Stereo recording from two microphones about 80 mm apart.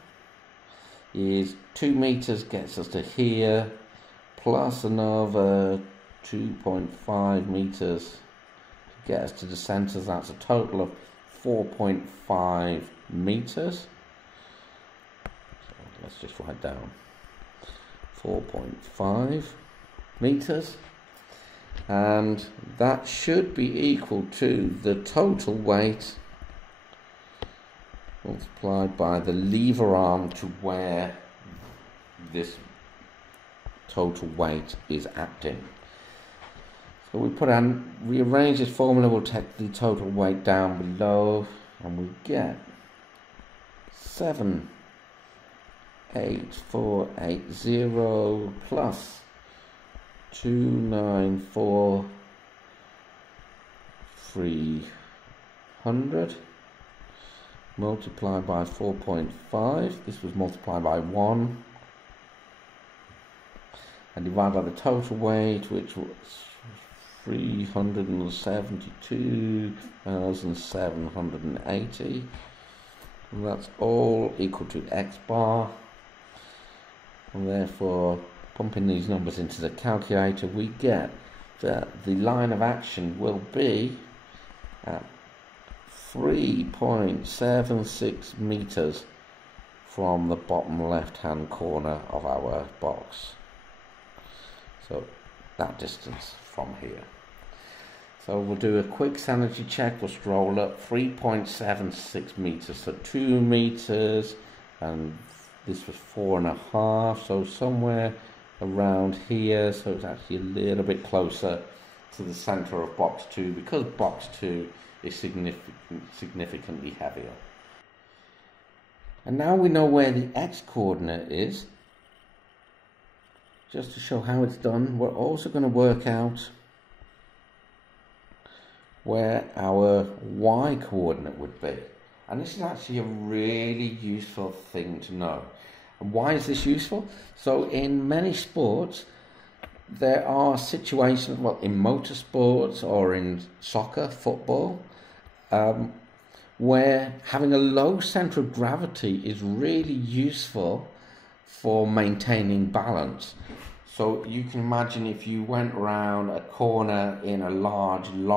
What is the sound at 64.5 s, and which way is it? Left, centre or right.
Speech, right.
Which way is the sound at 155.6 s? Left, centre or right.
Right.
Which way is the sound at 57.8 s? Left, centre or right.
Right.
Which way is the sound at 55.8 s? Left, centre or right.
Right.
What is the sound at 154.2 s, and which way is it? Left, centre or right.
Speech, right.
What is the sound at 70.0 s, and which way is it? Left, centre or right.
Speech, right.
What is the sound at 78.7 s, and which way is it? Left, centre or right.
Speech, right.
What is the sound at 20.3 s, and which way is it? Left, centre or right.
Speech, right.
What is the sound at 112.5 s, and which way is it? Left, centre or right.
Speech, right.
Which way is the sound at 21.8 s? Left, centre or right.
Right.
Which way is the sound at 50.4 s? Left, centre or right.
Right.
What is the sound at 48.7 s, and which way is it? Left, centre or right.
Speech, right.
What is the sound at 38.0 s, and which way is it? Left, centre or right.
Speech, right.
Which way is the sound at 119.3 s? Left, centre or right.
Right.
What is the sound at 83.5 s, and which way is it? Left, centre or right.
Speech, right.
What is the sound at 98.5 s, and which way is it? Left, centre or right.
Speech, right.